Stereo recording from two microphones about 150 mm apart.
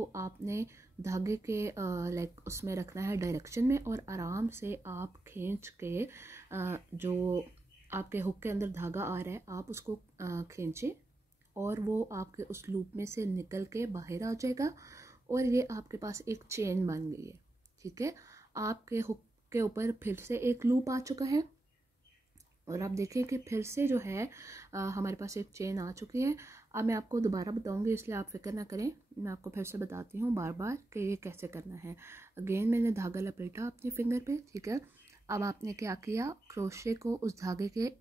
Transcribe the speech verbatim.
आपने धागे के लाइक उसमें रखना है डायरेक्शन में, और आराम से आप खींच के आ, जो आपके हुक के अंदर धागा आ रहा है आप उसको खींचें और वो आपके उस लूप में से निकल के बाहर आ जाएगा और ये आपके पास एक चेन बन गई है। ठीक है, आपके हुक के ऊपर फिर से एक लूप आ चुका है और आप देखें कि फिर से जो है आ, हमारे पास एक चेन आ चुकी है। अब मैं आपको दोबारा बताऊंगी, इसलिए आप फिक्र ना करें, मैं आपको फिर से बताती हूँ बार बार कि ये कैसे करना है। अगेन मैंने धागा लपेटा अपने फिंगर पे। ठीक है, अब आपने क्या किया, क्रोशे को उस धागे के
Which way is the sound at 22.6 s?
20° right (ahead or behind).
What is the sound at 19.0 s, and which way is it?
Speech, 20° right (ahead or behind).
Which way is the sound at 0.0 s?
20° right (ahead or behind).